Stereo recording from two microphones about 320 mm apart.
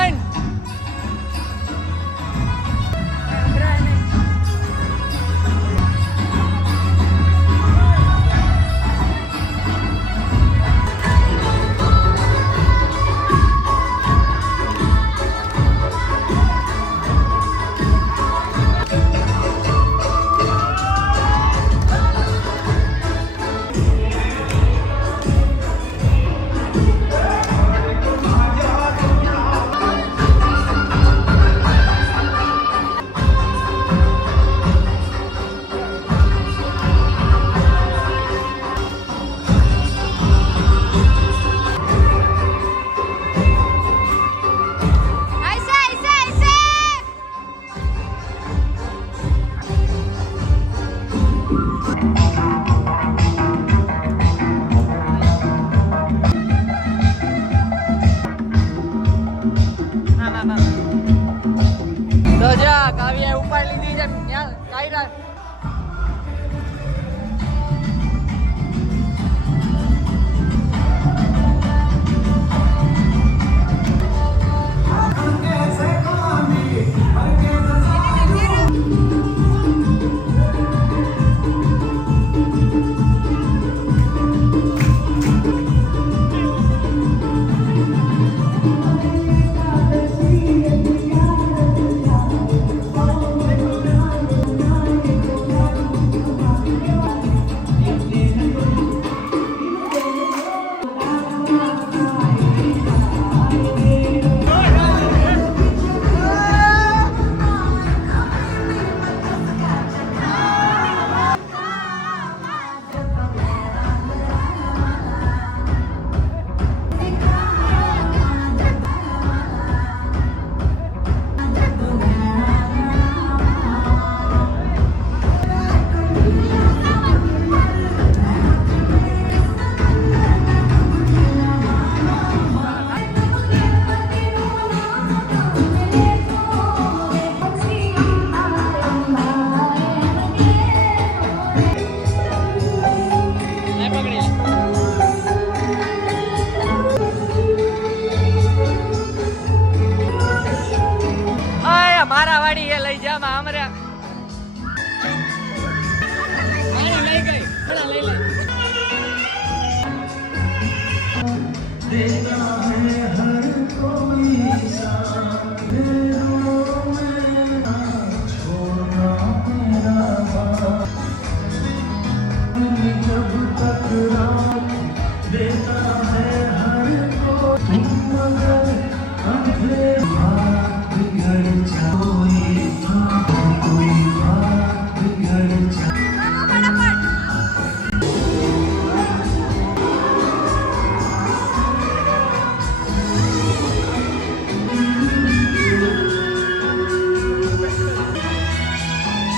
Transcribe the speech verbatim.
કાવ્યા ઉપાડ લીધી છે ત્યાં કાયરા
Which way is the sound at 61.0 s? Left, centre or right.
Centre.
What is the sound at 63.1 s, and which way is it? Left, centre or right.
Music, centre.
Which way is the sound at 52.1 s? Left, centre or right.
Left.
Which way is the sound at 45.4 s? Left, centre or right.
Centre.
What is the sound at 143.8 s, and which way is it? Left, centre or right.
Music, centre.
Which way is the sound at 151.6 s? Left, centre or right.
Centre.